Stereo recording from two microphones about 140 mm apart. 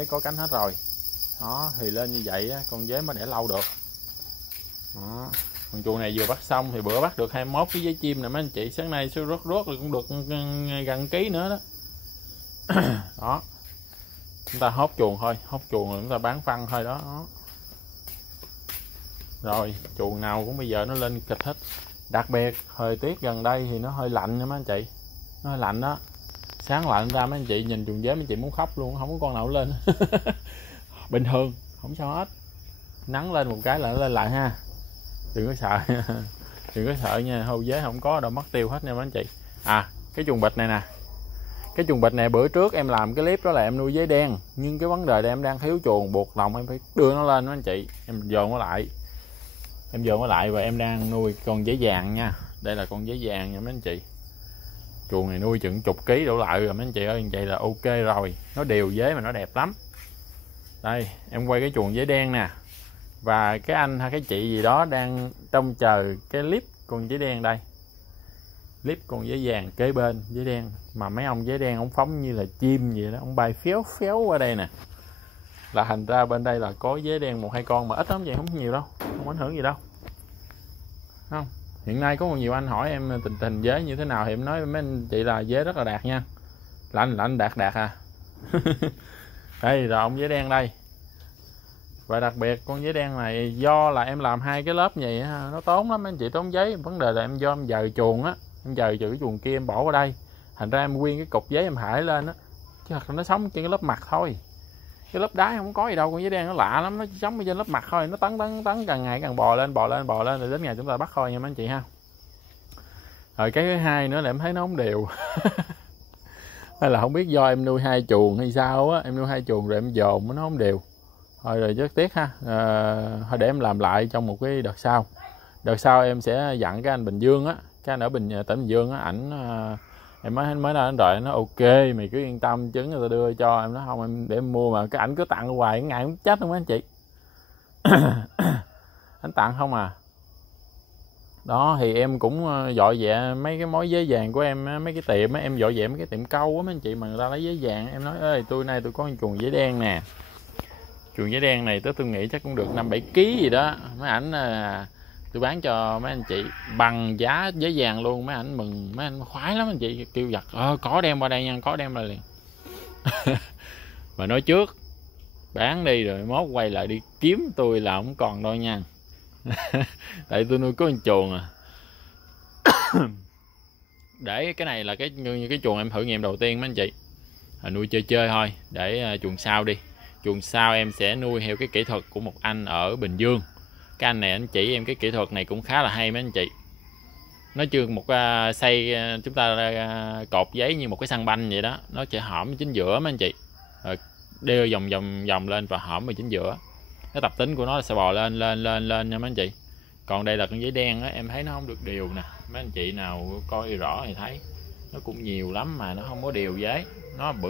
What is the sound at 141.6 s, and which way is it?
Speech, 30° right (ahead or behind).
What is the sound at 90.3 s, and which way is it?
Speech, centre (ahead or behind).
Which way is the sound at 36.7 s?
Centre (ahead or behind).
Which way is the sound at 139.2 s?
15° right (ahead or behind).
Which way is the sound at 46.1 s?
25° right (ahead or behind).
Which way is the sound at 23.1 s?
30° right (ahead or behind).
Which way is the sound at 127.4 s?
5° right (ahead or behind).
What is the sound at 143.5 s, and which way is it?
Speech, 5° right (ahead or behind).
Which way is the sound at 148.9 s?
5° left (ahead or behind).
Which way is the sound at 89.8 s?
15° right (ahead or behind).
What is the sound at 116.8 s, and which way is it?
Speech, 5° left (ahead or behind).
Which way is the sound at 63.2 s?
5° right (ahead or behind).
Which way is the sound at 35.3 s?
15° right (ahead or behind).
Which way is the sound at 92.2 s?
15° left (ahead or behind).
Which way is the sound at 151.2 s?
15° right (ahead or behind).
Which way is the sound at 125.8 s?
5° left (ahead or behind).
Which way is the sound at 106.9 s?
10° right (ahead or behind).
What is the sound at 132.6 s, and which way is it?
Speech, 35° right (ahead or behind).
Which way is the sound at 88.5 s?
10° left (ahead or behind).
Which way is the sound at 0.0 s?
25° right (ahead or behind).